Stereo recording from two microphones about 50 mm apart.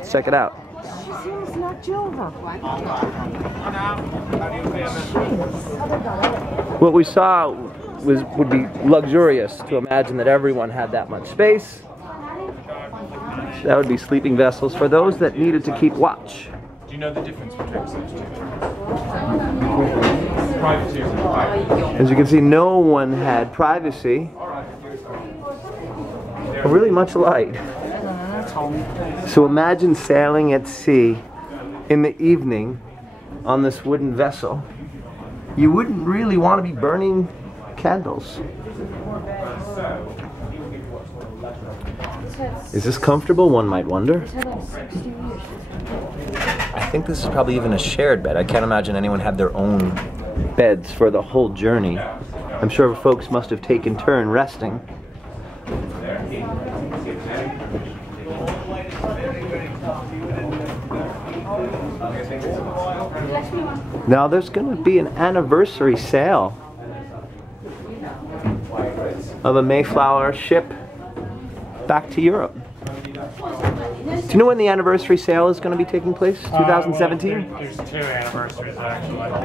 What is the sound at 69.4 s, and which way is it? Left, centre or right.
Speech, centre.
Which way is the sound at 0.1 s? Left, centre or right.
Right.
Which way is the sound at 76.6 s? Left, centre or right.
Right.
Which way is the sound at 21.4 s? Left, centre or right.
Centre.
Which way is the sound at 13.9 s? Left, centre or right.
Centre.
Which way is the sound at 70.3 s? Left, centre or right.
Left.